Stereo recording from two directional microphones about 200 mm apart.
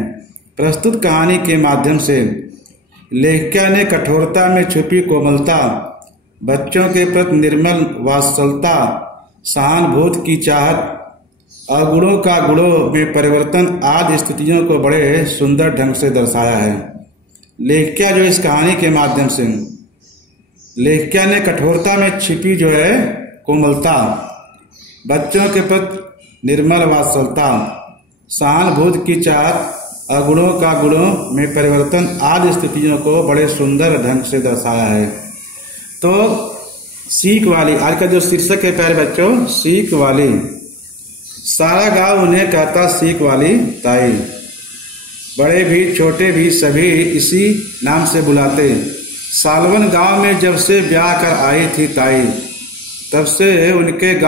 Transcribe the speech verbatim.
प्रस्तुत कहानी के माध्यम से लेखिका ने कठोरता में छुपी कोमलता, बच्चों के प्रति निर्मल वात्सलता, सहानुभूति की चाहत, अगुणों का गुणों में परिवर्तन आदि स्थितियों को बड़े सुंदर ढंग से दर्शाया है। लेखिका जो इस कहानी के माध्यम से लेखिका ने कठोरता में छिपी जो है कोमलता, बच्चों के प्रति निर्मल वात्सलता, सहानुभूति की चाहत, अगुणों का गुणों में परिवर्तन आदि स्थितियों को बड़े सुंदर ढंग से दर्शाया है। तो सीख वाली आज का जो शीर्षक है प्यारे बच्चों, सीख वाली। सारा गांव उन्हें कहता सीख वाली ताई, बड़े भी छोटे भी सभी इसी नाम से बुलाते। सालवन गांव में जब से ब्याह कर आई थी ताई, तब से उनके गांव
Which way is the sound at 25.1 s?
45° right (ahead or behind).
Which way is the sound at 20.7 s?
45° right (ahead or behind).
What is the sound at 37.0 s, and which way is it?
A man's voice, 45° right (ahead or behind).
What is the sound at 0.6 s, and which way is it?
A man's voice, 45° right (ahead or behind).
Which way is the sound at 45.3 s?
45° right (ahead or behind).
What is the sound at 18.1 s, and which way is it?
Speech, 40° right (ahead or behind).